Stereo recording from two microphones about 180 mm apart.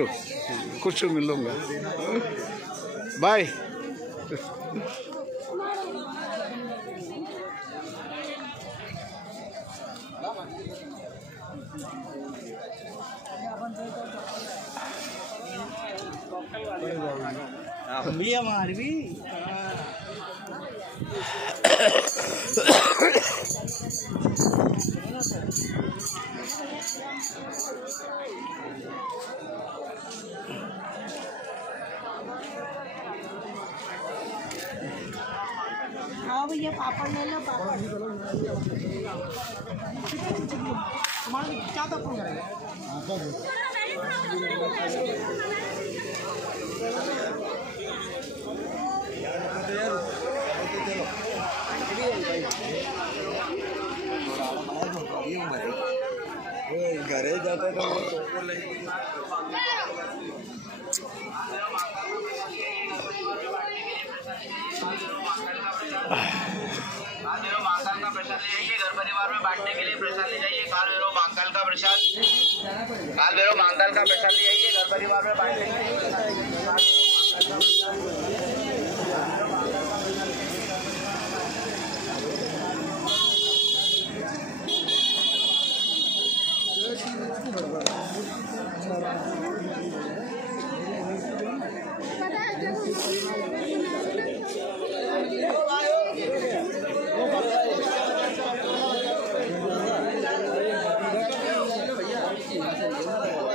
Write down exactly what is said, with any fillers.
कुछ मिलूंगा। बाय। भी हमारी भी हाँ भैया पापड़ ले लो। पापड़ हमारे क्या तक करेगा? घरे जाता है तो महाकाल का प्रसाद ले जाइए, घर परिवार में बांटने के लिए प्रसाद ले जाइए। काल भैरव महाकाल का प्रसाद काल भैरव महाकाल का प्रसाद ले जाइए, घर परिवार में बांटने के लिए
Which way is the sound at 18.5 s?
55° left (ahead or behind).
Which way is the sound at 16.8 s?
15° left (ahead or behind).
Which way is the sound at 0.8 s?
Centre (ahead or behind).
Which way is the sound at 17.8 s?
15° left (ahead or behind).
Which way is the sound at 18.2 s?
35° left (ahead or behind).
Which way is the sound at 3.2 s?
Centre (ahead or behind).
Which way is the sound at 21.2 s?
5° left (ahead or behind).